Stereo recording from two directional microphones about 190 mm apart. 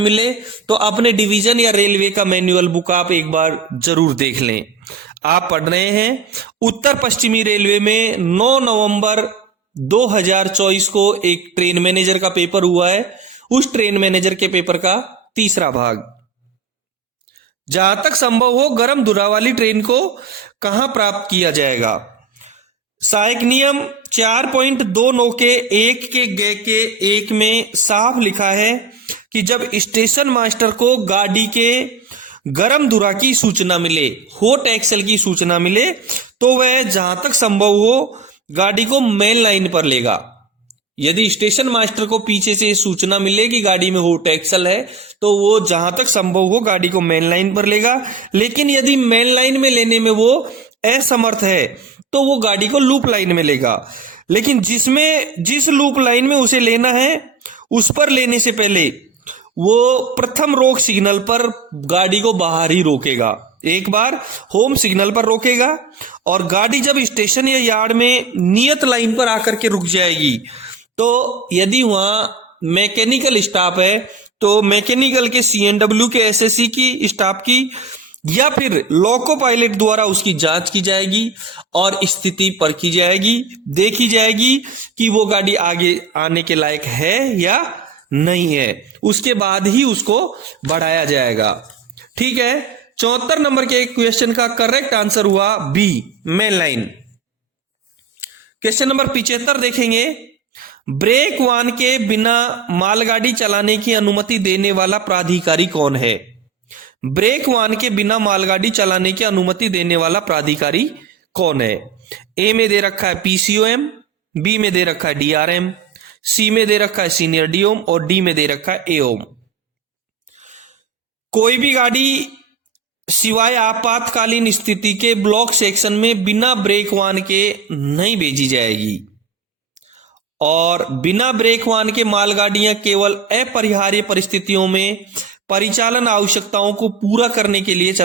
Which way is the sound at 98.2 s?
15° right (ahead or behind).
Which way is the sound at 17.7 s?
50° right (ahead or behind).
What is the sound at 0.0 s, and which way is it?
A man's voice, 25° right (ahead or behind).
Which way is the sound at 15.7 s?
60° right (ahead or behind).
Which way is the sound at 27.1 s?
35° right (ahead or behind).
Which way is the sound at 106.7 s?
50° right (ahead or behind).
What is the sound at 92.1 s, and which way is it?
A man's voice, 60° right (ahead or behind).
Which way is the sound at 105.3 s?
30° right (ahead or behind).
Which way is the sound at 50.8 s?
45° right (ahead or behind).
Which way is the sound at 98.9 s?
50° right (ahead or behind).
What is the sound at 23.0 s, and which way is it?
A man's voice, 40° right (ahead or behind).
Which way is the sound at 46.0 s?
45° right (ahead or behind).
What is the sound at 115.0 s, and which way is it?
Speech, 55° right (ahead or behind).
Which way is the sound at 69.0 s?
5° right (ahead or behind).